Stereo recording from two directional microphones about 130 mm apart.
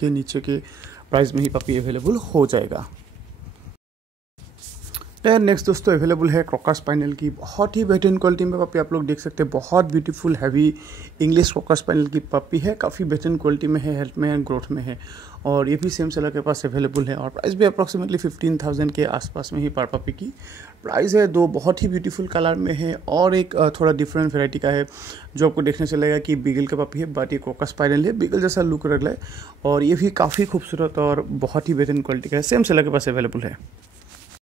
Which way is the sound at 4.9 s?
40° right (ahead or behind).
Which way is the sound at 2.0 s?
35° right (ahead or behind).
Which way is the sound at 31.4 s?
35° right (ahead or behind).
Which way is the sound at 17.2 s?
40° right (ahead or behind).